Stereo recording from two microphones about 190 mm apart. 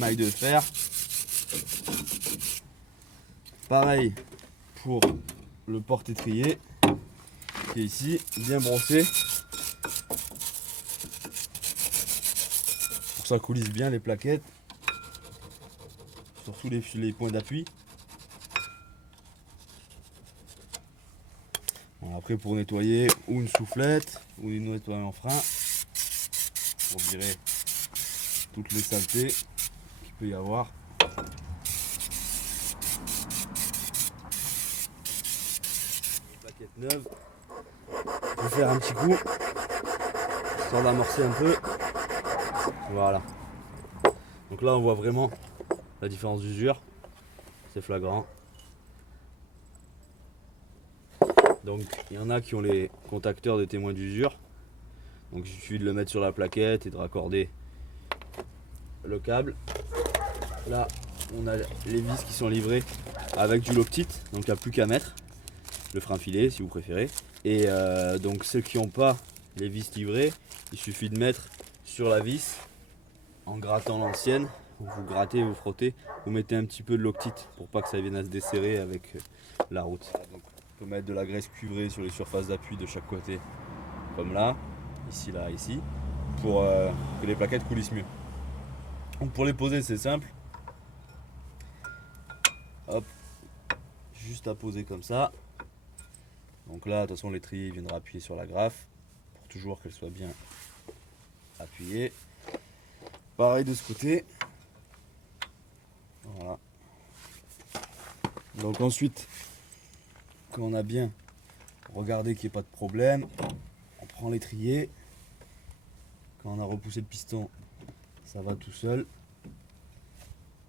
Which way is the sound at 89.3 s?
50° right (ahead or behind).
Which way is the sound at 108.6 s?
35° right (ahead or behind).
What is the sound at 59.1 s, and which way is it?
Speech, 45° right (ahead or behind).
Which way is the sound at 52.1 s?
50° right (ahead or behind).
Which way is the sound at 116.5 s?
55° right (ahead or behind).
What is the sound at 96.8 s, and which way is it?
Speech, 50° right (ahead or behind).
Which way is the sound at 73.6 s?
45° right (ahead or behind).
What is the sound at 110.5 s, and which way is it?
Speech, 50° right (ahead or behind).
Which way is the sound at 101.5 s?
40° right (ahead or behind).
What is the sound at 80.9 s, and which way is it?
Speech, 45° right (ahead or behind).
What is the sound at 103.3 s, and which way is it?
Speech, 45° right (ahead or behind).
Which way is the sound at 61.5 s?
45° right (ahead or behind).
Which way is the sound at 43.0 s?
50° right (ahead or behind).